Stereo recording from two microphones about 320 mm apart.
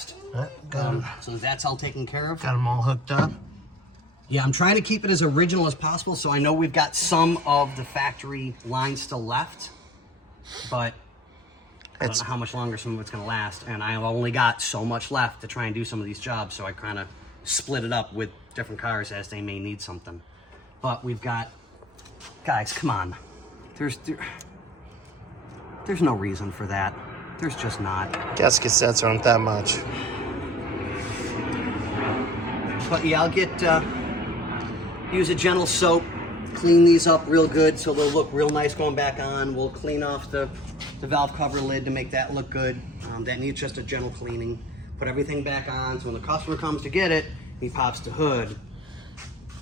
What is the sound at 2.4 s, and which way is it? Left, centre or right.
Speech, centre.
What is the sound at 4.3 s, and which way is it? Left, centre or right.
Speech, centre.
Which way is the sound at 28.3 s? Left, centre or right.
Centre.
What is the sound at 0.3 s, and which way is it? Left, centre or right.
Speech, centre.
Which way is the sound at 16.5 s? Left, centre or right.
Centre.